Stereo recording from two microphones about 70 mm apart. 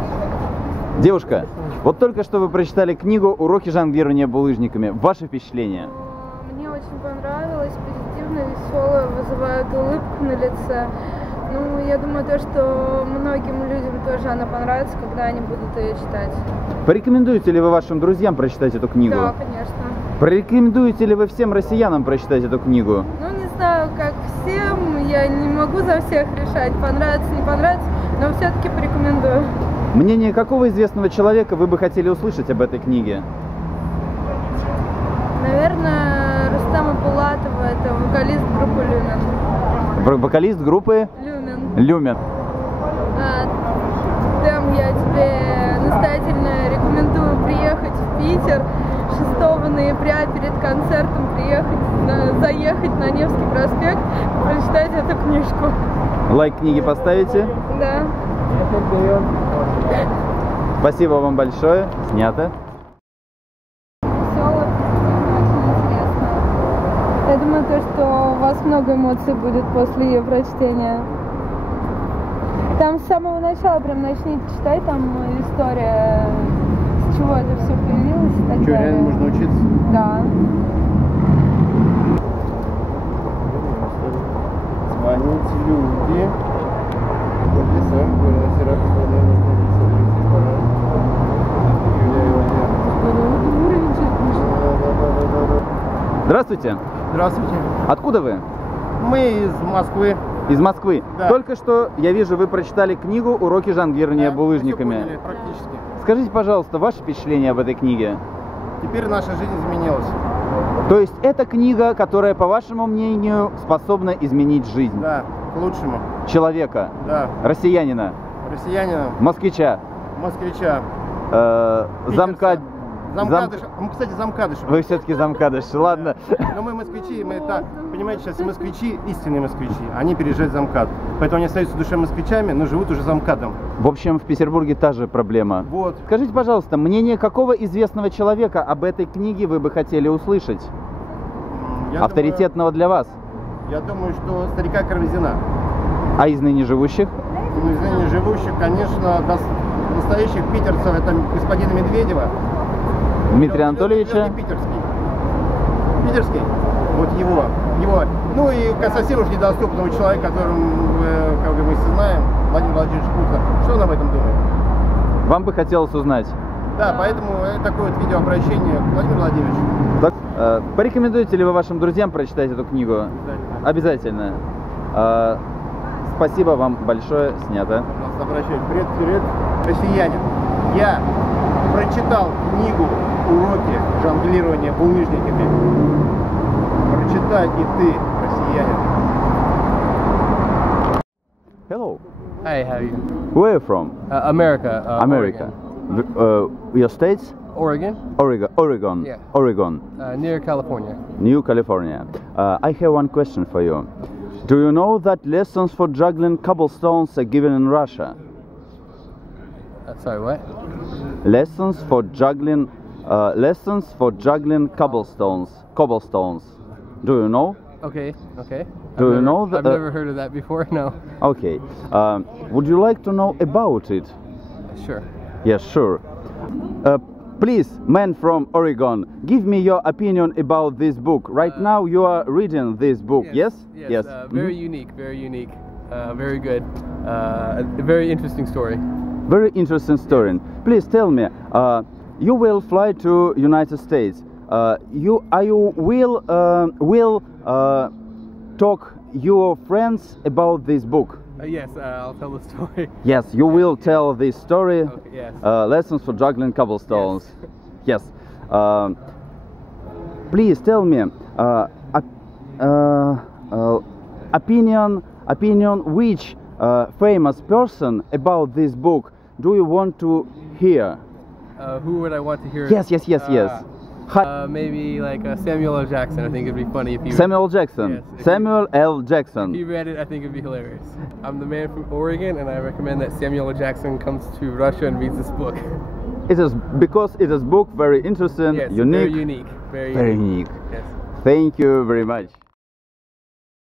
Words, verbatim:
Девушка, вот только что вы прочитали книгу «Уроки жонглирования булыжниками». Ваши впечатления? Мне очень понравилось, позитивно, весело, вызывает улыбку на лице. Ну, я думаю, то, что многим людям тоже она понравится, когда они будут ее читать. Порекомендуете ли вы вашим друзьям прочитать эту книгу? Да, конечно. Порекомендуете ли вы всем россиянам прочитать эту книгу? Ну, не знаю, как всем, я не могу за всех решать, понравится, не понравится, но все-таки порекомендую. Мнение какого известного человека вы бы хотели услышать об этой книге? Наверное, Рустама Булатова, это вокалист группы Люмен. Вокалист группы? Люмен. Люмен. А, там я тебе настоятельно рекомендую приехать в Питер шестого ноября перед концертом, приехать, на, заехать на Невский проспект, прочитать эту книжку. Лайк книге поставите? Да. Спасибо вам большое. Снято. Весело, очень интересно. Я думаю, то, что у вас много эмоций будет после ее прочтения. Там с самого начала прям начните читать, там история, с чего это все появилось и так далее. Что, реально можно учиться? Да. Звонить люди. Здравствуйте. Здравствуйте. Откуда вы? Мы из Москвы. Из Москвы. Да. Только что, я вижу, вы прочитали книгу «Уроки жонглирования да, булыжниками». Все поняли, практически. Скажите, пожалуйста, ваше впечатление об этой книге? Теперь наша жизнь изменилась. То есть это книга, которая, по вашему мнению, способна изменить жизнь? Да, к лучшему. Человека? Да. Россиянина? Россиянина. Москвича? Москвича. Э, замка... Замкадыш. Зам... Мы, кстати, замкадыш. Вы все-таки замкадыш, ладно. Но мы москвичи, мы так, понимаете, сейчас москвичи, истинные москвичи, они переезжают за МКАД. Поэтому они остаются в душе москвичами, но живут уже за МКАДом. В общем, в Петербурге та же проблема. Вот. Скажите, пожалуйста, мнение какого известного человека об этой книге вы бы хотели услышать? Я Авторитетного думаю, для вас? Я думаю, что старика Карамзина. А из ныне живущих? Ну, из ныне живущих, конечно, настоящих питерцев, это господина Медведева. Дмитрия Анатольевича. Питерский. Питерский. Вот его. его. Ну и совсем уж недоступного человека, которым, как мы все знаем, Владимир Владимирович Путин. Что он об этом думает? Вам бы хотелось узнать. Да, поэтому такое вот видеообращение к Владимиру Владимировичу. Так, э, порекомендуете ли вы вашим друзьям прочитать эту книгу? Обязательно. Обязательно. Э, спасибо вам большое, снято. Пожалуйста, обращаюсь. Привет, привет, россиянин. Я прочитал книгу «Уроки жонглирования булыжниками». Прочитай и ты, россиянин. Hello. Hi, how are you? Where are you from? Uh, America. Uh, America. Uh, your states? Oregon. Oregon. Oregon. Yeah. Oregon. Uh, near California. New California. Uh, I have one question for you. Do you know that lessons for juggling cobblestones are given in Russia? Uh, sorry, what? Lessons for juggling. Uh, lessons for juggling cobblestones. Cobblestones. Do you know? Okay. Okay. Do I've you never, know that? I've uh, never heard of that before. No. Okay. Um, would you like to know about it? Sure. Yes, sure. Uh, please, man from Oregon, give me your opinion about this book. Right uh, now you are reading this book, yes? Yes. Yes. Uh, very mm-hmm. unique, very unique, uh, very good, uh, a very interesting story. Very interesting story. Yes. Please tell me, uh, you will fly to United States. Uh, you, are you will, uh, will uh, talk your friends about this book? Uh, yes, uh, I'll tell the story. Yes, you will tell this story. Okay, yes. Uh, lessons for juggling cobblestones. Yes. Yes. Uh, please tell me uh, uh, uh, opinion. Opinion. Which uh, famous person about this book do you want to hear? Uh, who would I want to hear? Yes, yes, yes, uh, yes. Uh, maybe like uh, Samuel L. Jackson. I think it'd be funny if you Samuel read, Jackson. Yes, Samuel he, L. Jackson. If you read it, I think it'd be hilarious. I'm the man from Oregon, and I recommend that Samuel L. Jackson comes to Russia and reads this book. It is because it is book very interesting, yes, unique, very unique, very, very unique. unique. Yes. Thank you very much.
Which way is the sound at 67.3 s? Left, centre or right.
Right.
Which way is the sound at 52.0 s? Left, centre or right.
Centre.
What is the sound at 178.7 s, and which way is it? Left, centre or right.
Speech, left.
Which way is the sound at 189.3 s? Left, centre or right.
Centre.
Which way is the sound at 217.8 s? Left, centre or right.
Centre.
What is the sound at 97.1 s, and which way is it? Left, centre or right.
Speech, centre.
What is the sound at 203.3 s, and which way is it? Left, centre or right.
Speech, centre.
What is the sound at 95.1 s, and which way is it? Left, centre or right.
Music, centre.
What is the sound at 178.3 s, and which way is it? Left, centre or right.
Speech, centre.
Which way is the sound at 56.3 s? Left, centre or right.
Centre.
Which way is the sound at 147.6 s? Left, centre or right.
Centre.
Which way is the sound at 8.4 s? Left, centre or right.
Centre.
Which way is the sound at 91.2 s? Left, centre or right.
Right.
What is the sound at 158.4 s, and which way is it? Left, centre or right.
Speech, centre.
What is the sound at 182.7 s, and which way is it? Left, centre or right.
Speech, centre.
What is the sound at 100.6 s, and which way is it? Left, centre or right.
Speech, centre.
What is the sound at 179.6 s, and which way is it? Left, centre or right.
Speech, centre.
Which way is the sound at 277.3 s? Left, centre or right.
Centre.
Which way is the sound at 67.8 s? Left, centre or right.
Right.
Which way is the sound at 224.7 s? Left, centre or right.
Centre.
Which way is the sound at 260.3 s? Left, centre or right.
Centre.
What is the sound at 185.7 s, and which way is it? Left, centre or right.
Vehicle, centre.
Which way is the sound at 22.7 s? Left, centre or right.
Centre.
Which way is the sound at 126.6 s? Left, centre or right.
Centre.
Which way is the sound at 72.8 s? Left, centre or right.
Right.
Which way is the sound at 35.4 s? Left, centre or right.
Centre.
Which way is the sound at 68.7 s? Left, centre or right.
Right.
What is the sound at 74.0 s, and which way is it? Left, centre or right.
Speech, centre.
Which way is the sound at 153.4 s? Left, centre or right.
Centre.